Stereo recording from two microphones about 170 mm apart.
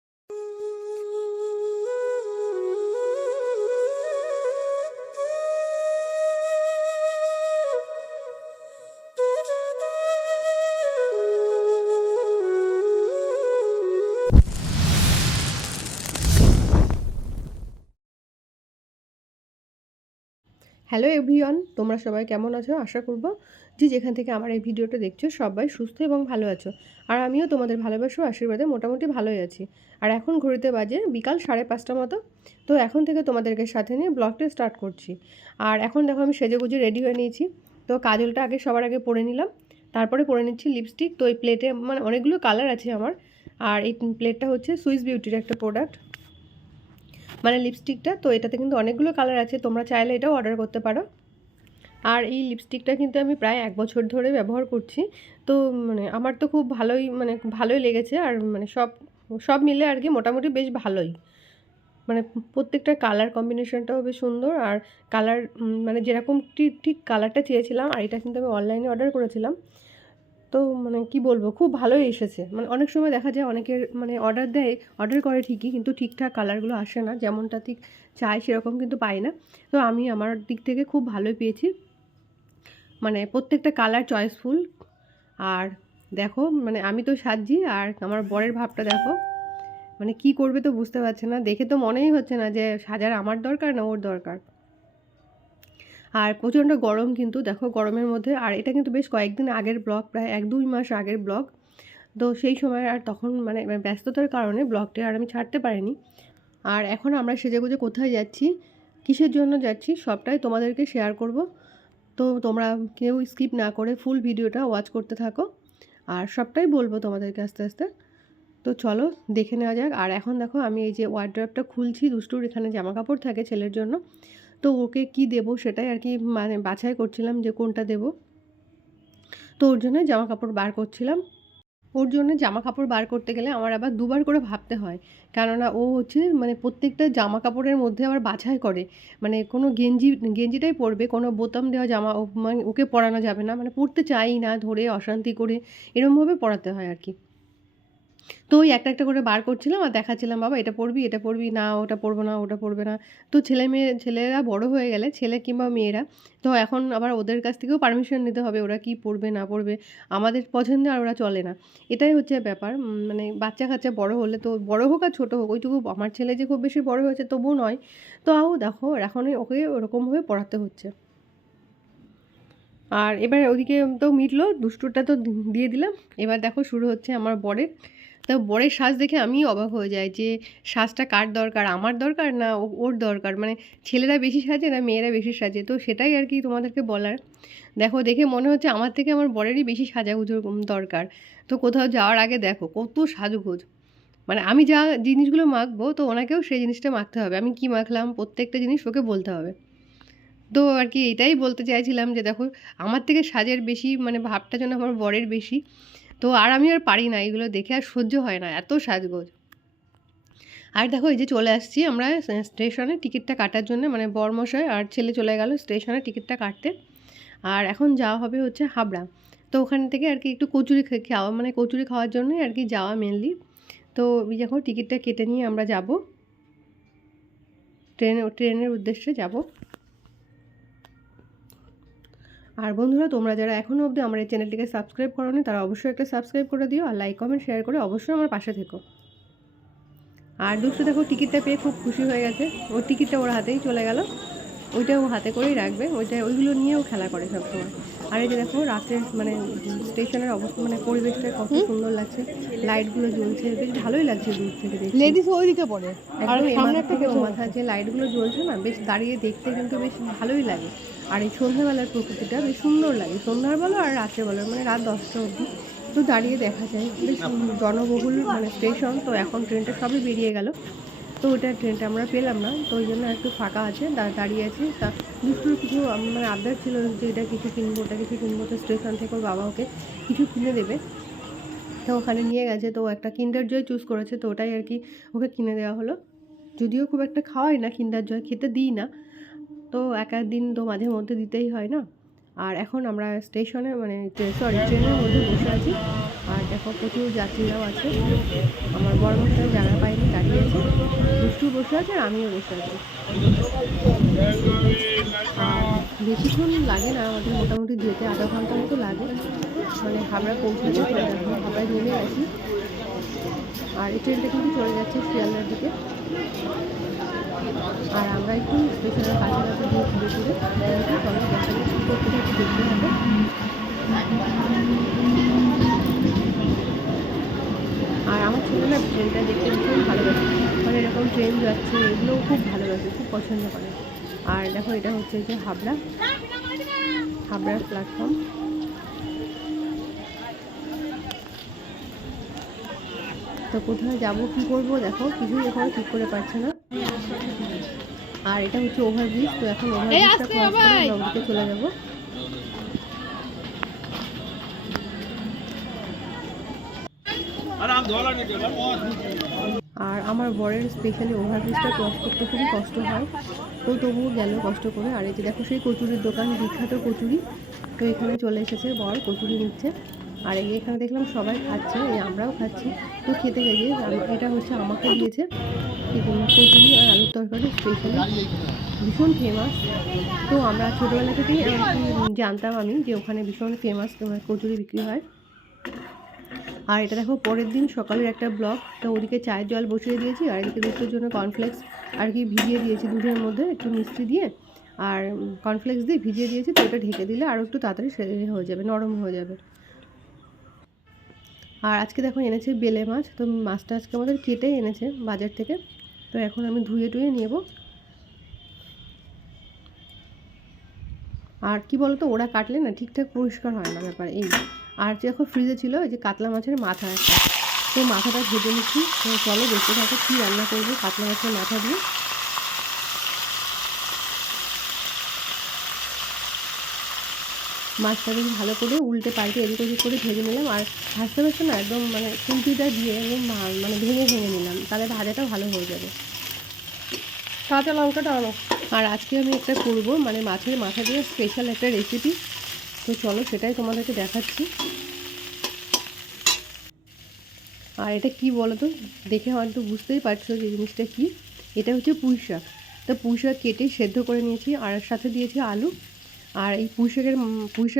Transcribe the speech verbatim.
Hello everyone, তোমরা সবাই কেমন আছো? আশা করব যে যেখান থেকে আমার এই ভিডিওটা দেখছো সবাই সুস্থ এবং ভালো আছো। আর আমিও তোমাদের ভালোবাসা ও আশীর্বাদে মোটামুটি ভালোই আছি। আর এখন ঘড়িতে বাজে বিকাল সাড়ে পাঁচটা মতো। তো এখন থেকে তোমাদেরকে সাথে নিয়ে ব্লগটা স্টার্ট করছি। আর এখন দেখো আমি সেজেগুজে রেডি হয়ে নিয়েছি। তো কাজলটা আগে সবার আগে পরে নিলাম, তারপরে পরে নিচ্ছি লিপস্টিক। তো এই প্লেটে মানে অনেকগুলো কালার আছে আমার। আর এই প্লেটটা হচ্ছে সুইস বিউটির একটা প্রোডাক্ট, মানে লিপস্টিকটা। তো এটাতে কিন্তু অনেকগুলো কালার আছে, তোমরা চাইলে এটাও অর্ডার করতে পারো। আর এই লিপস্টিকটা কিন্তু আমি প্রায় এক বছর ধরে ব্যবহার করছি। তো মানে আমার তো খুব ভালোই মানে ভালোই লেগেছে। আর মানে সব সব মিলে আর কি মোটামুটি বেশ ভালোই, মানে প্রত্যেকটা কালার কম্বিনেশনটাও বেশ সুন্দর। আর কালার মানে যেরকম ঠিক ঠিক কালারটা চেয়েছিলাম। আর এটা কিন্তু আমি অনলাইনে অর্ডার করেছিলাম। তো মানে কি বলবো, খুব ভালোই এসেছে। মানে অনেক সময় দেখা যায় অনেকের মানে অর্ডার দেয়, অর্ডার করে ঠিকই, কিন্তু ঠিকঠাক কালারগুলো আসে না, যেমনটা ঠিক চাই সেরকম কিন্তু পাই না। তো আমি আমার দিক থেকে খুব ভালোই পেয়েছি, মানে প্রত্যেকটা কালার চয়েসফুল। আর দেখো মানে আমি তো সাজছি, আর আমার বরের ভাবটা দেখো, মানে কি করবে তো বুঝতে পারছে না। দেখে তো মনেই হচ্ছে না যে সাজার আমার দরকার না ওর দরকার। আর প্রচণ্ড গরম কিন্তু দেখো গরমের মধ্যে। আর এটা কিন্তু বেশ কয়েকদিন আগের ব্লগ, প্রায় এক দুই মাস আগের ব্লগ। তো সেই সময় আর তখন মানে ব্যস্ততার কারণে ব্লগটা আর আমি ছাড়তে পারিনি। আর এখন আমরা সেজেগুজে কোথায় যাচ্ছি, কিসের জন্য যাচ্ছি, সবটাই তোমাদেরকে শেয়ার করব। তো তোমরা কেউ স্কিপ না করে ফুল ভিডিওটা ওয়াচ করতে থাকো, আর সবটাই বলবো তোমাদেরকে আস্তে আস্তে। তো চলো দেখে নেওয়া যাক। আর এখন দেখো আমি এই যে ওয়ার্ড্রপটা খুলছি, দুষ্টুর এখানে জামা কাপড় থাকে ছেলের জন্য। তো ওকে কি দেব সেটাই আর কি মানে বাছাই করছিলাম যে কোনটা দেব। তো ওর জন্য জামা কাপড় বার করছিলাম। ওর জন্য জামা কাপড় বার করতে গেলে আমার আবার দুবার করে ভাবতে হয়, কেননা ও হচ্ছে মানে প্রত্যেকটা জামা কাপড়ের মধ্যে আবার বাছাই করে। মানে কোনো গেঞ্জি গেঞ্জিটাই পরবে, কোনো বোতাম দেওয়া জামা মানে ওকে পরানো যাবে না, মানে পরতে চাই না, ধরে অশান্তি করে এরকমভাবে পরাতে হয় আর কি। তো ওই একটা একটা করে বার করছিলাম আর দেখাচ্ছিলাম, বাবা এটা পরবি, এটা পরবি না, ওটা পরবো না, ওটা পরবে না। তো ছেলে মেয়ে ছেলেরা বড় হয়ে গেলে, ছেলে কিংবা মেয়েরা, তো এখন আবার ওদের কাছ থেকেও পারমিশন নিতে হবে ওরা কি পরবে না পরবে, আমাদের পছন্দে আর ওরা চলে না। এটাই হচ্ছে ব্যাপার। মানে বাচ্চা কাচ্চা বড় হলে, তো বড় হোক আর ছোটো হোক, ওইটুকু আমার ছেলে যে খুব বেশি বড় হয়েছে তবুও নয়। তো আও দেখো এখনই ওকে ওরকমভাবে পড়াতে হচ্ছে। আর এবার ওদিকে তো মিটলো, দুষ্টুরটা তো দিয়ে দিলাম। এবার দেখো শুরু হচ্ছে আমার বরের। তো বরের সাজ দেখে আমি অবাক হয়ে যাই যে সাজটা কার দরকার, আমার দরকার না ওর দরকার। মানে ছেলেরা বেশি সাজে না মেয়েরা বেশি সাজে, তো সেটাই আর কি তোমাদেরকে বলার। দেখো দেখে মনে হচ্ছে আমার থেকে আমার বরেরই বেশি সাজাগুজোর দরকার। তো কোথাও যাওয়ার আগে দেখো কত সাজুগুজ, মানে আমি যা জিনিসগুলো মাখবো তো ওনাকেও সেই জিনিসটা মাখতে হবে। আমি কি মাখলাম প্রত্যেকটা জিনিস ওকে বলতে হবে। তো আর কি এটাই বলতে চাইছিলাম যে দেখো আমার থেকে সাজের বেশি মানে ভাবটা যেন আমার বরের বেশি। তো আর আমি আর পারি না, এগুলো দেখে আর সহ্য হয় না এত সাজগোজ। আর দেখো এই যে চলে আসছি আমরা স্টেশনে টিকিটটা কাটার জন্য, মানে বরমশাই আর ছেলে চলে গেল স্টেশনে টিকিটটা কাটতে। আর এখন যাওয়া হবে হচ্ছে হাবড়া। তো ওখান থেকে আর কি একটু কচুরি খাওয়া, মানে কচুরি খাওয়ার জন্যই আর কি যাওয়া মেনলি। তো যখন টিকিটটা কেটে নিয়ে আমরা যাব ট্রেনে, ট্রেনের উদ্দেশ্যে যাব। আর বন্ধুরা, তোমরা যারা এখনও অবধি আমার এই চ্যানেলটিকে সাবস্ক্রাইব করোনি তারা অবশ্যই একটা সাবস্ক্রাইব করে দিও, আর লাইক কমেন্ট শেয়ার করে অবশ্যই আমার পাশে থেকো। আর দুষ্টু দেখো টিকিটটা পেয়ে খুব খুশি হয়ে গেছে, ওর টিকিটটা ওর হাতেই চলে গেল, ওইটা ও হাতে করেই রাখবে, ওইটা ওইগুলো নিয়েও খেলা করে সবসময়। আর এই যে দেখো রাতের মানে স্টেশনের অবস্থা, মানে পরিবেশটা কত সুন্দর লাগছে, লাইটগুলো জ্বলছে, বেশ ভালোই লাগছে দূর থেকে দেখতে। লেডিস ওইদিকে পড়ে, আর সামনে একটা মাথা যে লাইটগুলো জ্বলছে না, বেশ দাঁড়িয়ে দেখতে কিন্তু বেশ ভালোই লাগে। আর এই সন্ধ্যাবেলার প্রকৃতিটা বেশ সুন্দর লাগে, সন্ধ্যার বেলা আর রাতের বেলা, মানে রাত দশটা অবধি তো দাঁড়িয়ে দেখা যায়। বেশ জনবহুল মানে স্টেশন, তো এখন ট্রেনটা সবই বেরিয়ে গেল, তো ওইটা ট্রেনটা আমরা পেলাম না, তো ওই জন্য একটু ফাঁকা আছে, দাঁড়িয়ে আছি। তা দুষ্টুর কিছু মানে আবদার ছিল যে এটা কিছু কিনবো, ওটা কিছু কিনবো, তো স্টেশন থেকে ওর বাবা ওকে কিছু কিনে দেবে, তো ওখানে নিয়ে গেছে, তো একটা কিন্ডার জয় চুজ করেছে, তো ওটাই আর কি ওকে কিনে দেওয়া হলো। যদিও খুব একটা খাওয়াই না কিন্ডার জয়, খেতে দিই না, তো এক এক দিন তো মাঝে মধ্যে দিতেই হয় না। আর এখন আমরা স্টেশনে মানে সরি ট্রেনের মধ্যে বসে আছি, আর দেখো প্রচুর যাত্রীরাও আছে, আমার বড় মশাইও জায়গা পাইনি, দাঁড়িয়ে আছে, দুষ্টু বসে আছে আর আমিও বসে আছি। আর বেশিক্ষণ লাগে না আমাদের, মোটামুটি যেতে আধা ঘন্টা মতো লাগে, মানে হাবড়া পৌঁছাতে। দেখো হাবড়ায় নেমে আছি, আর এই ট্রেনটা কিন্তু চলে যাচ্ছে শিয়ালদার দিকে, আর আমরা একটু স্টেশনের কাছাকাছি দিয়ে ঘুরে ঘুরে চলো দেখা যায় কী করতে একটু দেখতে হবে। আর আমার ছেলে না ট্রেনটা দেখতে ভীষণ ভালোবাসে, মানে এরকম ট্রেন যাচ্ছে এগুলোও খুব ভালোবাসে, খুব পছন্দ করে। আর দেখো এটা হচ্ছে যে হাবড়া, হাবড়ার প্ল্যাটফর্ম। তো কোথায় যাবো কী করবো দেখো কিছুই এখনো ঠিক করে পারছে না। আর এটা হচ্ছে ওভারব্রিজ, তো এখন ওভারব্রিজটা ক্রস করে নবদ্বীপে চলে যাব। আর আমার বরের স্পেশালি ওভারব্রিজটা ক্রস করতে খুবই কষ্ট হয়, তো তবুও গেল কষ্ট করে। আর এই যে দেখো সেই কচুরির দোকান, বিখ্যাত কচুরি, তো এখানে চলে এসেছে বর, কচুরি নিচ্ছে। আর এই এখানে দেখলাম সবাই খাচ্ছে, এই আমরাও খাচ্ছি, তো খেতে গিয়ে এটা হচ্ছে আমাকে দিয়েছে কচুরি আর আলুর তরকারি স্পেশালি, ভীষণ ফেমাস। তো আমরা ছোটোবেলা থেকেই জানতাম আমি যে ওখানে ভীষণ ফেমাস কচুরি বিক্রি হয়। আর এটা দেখো পরের দিন সকালের একটা ব্লগ, তো ওদিকে চায়ের জল বসিয়ে দিয়েছি, আর এদিকে দুটোর জন্য কর্নফ্লেক্স আর কি ভিজিয়ে দিয়েছি দুধের মধ্যে একটু মিষ্টি দিয়ে, আর কর্নফ্লেক্স দিয়ে ভিজিয়ে দিয়েছি, তো এটা ঢেকে দিলে আরও একটু তাড়াতাড়ি হয়ে যাবে, নরম হয়ে যাবে। আর আজকে দেখো এনেছে বেলে মাছ, তো মাছটা আজকে আমাদের কেটে এনেছে বাজার থেকে, তো এখন আমি ধুয়ে টুয়ে নেব। আর কি বলতো ওরা কাটলে না ঠিকঠাক পরিষ্কার হয় না ব্যাপার এই। আর যে এখন ফ্রিজে ছিল এই যে কাতলা মাছের মাথা একটা, তো মাথাটা ভেজে নিচ্ছি, তো চলো দেখতে থাকো কী রান্না করবো কাতলা মাছের মাথা দিয়ে। মাছটা বেশ ভালো করে উল্টে পাল্টে এদিক ওদিক করে ভেজে নিলাম, আর ভাজতে ভাজতে না একদম মানে খুন্তিটা দিয়ে একদম মানে ভেঙে ভেঙে নিলাম, তাহলে ভাজাটা ভালো হয়ে যাবে। কাঁচা লঙ্কাটা আনো। আর আজকে আমি একটা করবো মানে মাছের মাথা দিয়ে স্পেশাল একটা রেসিপি, তো চলো সেটাই তোমাদেরকে দেখাচ্ছি। আর এটা কি বলো তো, দেখে হয়তো বুঝতেই পারছো যে জিনিসটা কি, এটা হচ্ছে পুঁই শাক। তো পুঁই শাক কেটে সেদ্ধ করে নিয়েছি, আর সাথে দিয়েছি আলু, আর এই পুঁই শাকের পুঁই শাক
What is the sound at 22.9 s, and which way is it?
A woman's voice, 15° right (ahead or behind).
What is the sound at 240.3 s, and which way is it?
A woman's voice, 15° right (ahead or behind).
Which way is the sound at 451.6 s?
15° right (ahead or behind).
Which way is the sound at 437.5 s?
5° right (ahead or behind).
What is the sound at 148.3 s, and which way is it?
A woman's voice, 10° right (ahead or behind).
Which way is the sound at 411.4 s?
20° right (ahead or behind).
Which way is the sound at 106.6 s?
20° right (ahead or behind).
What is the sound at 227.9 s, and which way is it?
Speech, 10° right (ahead or behind).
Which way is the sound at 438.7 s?
20° right (ahead or behind).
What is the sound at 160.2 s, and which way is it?
A woman's voice, 5° right (ahead or behind).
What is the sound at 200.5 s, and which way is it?
A woman's voice, 5° right (ahead or behind).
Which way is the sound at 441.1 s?
15° right (ahead or behind).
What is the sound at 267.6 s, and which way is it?
Speech, 20° right (ahead or behind).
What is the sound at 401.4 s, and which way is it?
Speech, 20° right (ahead or behind).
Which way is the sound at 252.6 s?
15° right (ahead or behind).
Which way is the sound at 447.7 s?
20° right (ahead or behind).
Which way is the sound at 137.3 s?
15° right (ahead or behind).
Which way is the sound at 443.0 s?
20° right (ahead or behind).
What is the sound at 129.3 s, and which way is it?
Speech, 15° right (ahead or behind).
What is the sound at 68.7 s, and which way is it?
A woman's voice, 15° right (ahead or behind).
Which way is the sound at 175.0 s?
5° right (ahead or behind).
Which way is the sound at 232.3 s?
15° right (ahead or behind).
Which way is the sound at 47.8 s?
Centre (ahead or behind).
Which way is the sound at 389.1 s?
15° right (ahead or behind).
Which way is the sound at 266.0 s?
20° right (ahead or behind).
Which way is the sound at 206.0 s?
10° right (ahead or behind).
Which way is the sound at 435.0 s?
20° right (ahead or behind).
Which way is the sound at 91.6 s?
10° right (ahead or behind).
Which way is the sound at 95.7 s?
15° right (ahead or behind).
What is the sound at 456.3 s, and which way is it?
Speech, 15° right (ahead or behind).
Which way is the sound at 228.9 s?
10° right (ahead or behind).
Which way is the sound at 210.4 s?
10° right (ahead or behind).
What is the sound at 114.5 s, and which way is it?
Speech, 15° right (ahead or behind).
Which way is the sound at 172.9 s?
5° right (ahead or behind).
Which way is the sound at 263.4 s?
15° right (ahead or behind).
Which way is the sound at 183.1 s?
5° right (ahead or behind).